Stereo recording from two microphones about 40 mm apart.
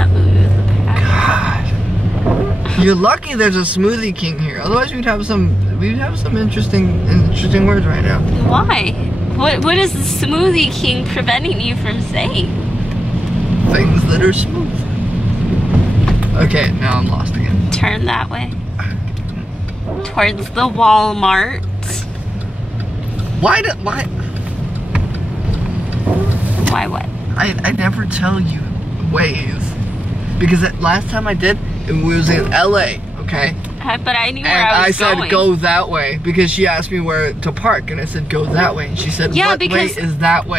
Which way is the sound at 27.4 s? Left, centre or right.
Right.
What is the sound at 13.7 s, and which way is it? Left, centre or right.
Speech, right.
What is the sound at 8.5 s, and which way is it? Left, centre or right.
Speech, centre.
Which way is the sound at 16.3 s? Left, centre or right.
Right.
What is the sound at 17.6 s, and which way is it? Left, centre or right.
Speech, centre.